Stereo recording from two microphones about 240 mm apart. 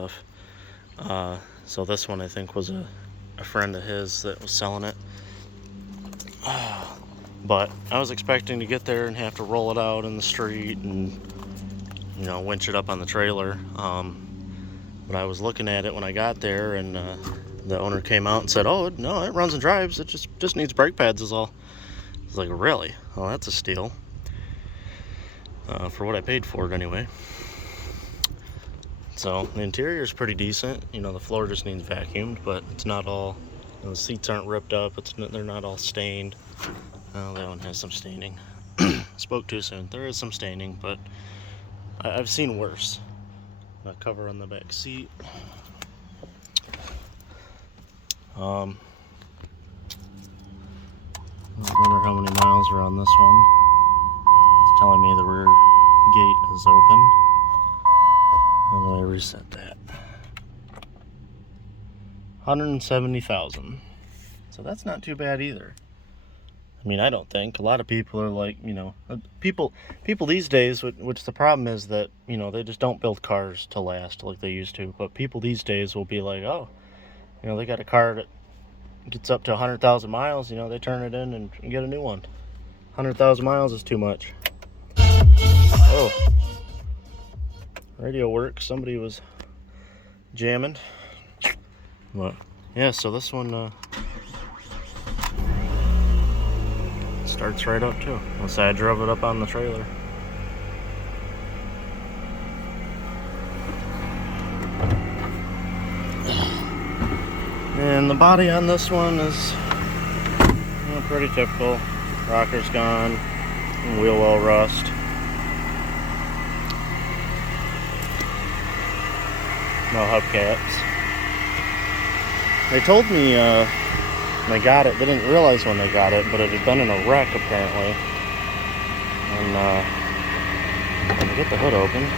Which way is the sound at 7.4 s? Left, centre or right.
Centre.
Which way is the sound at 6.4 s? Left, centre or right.
Centre.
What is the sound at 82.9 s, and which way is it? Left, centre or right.
Speech, centre.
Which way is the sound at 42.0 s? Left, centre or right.
Centre.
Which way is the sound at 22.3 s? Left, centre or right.
Centre.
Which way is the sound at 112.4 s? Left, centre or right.
Centre.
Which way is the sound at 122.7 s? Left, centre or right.
Centre.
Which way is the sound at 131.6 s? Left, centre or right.
Centre.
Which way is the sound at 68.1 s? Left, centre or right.
Centre.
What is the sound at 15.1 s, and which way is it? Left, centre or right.
Speech, centre.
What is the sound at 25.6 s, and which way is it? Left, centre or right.
Speech, centre.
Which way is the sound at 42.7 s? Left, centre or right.
Left.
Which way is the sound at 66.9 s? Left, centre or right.
Right.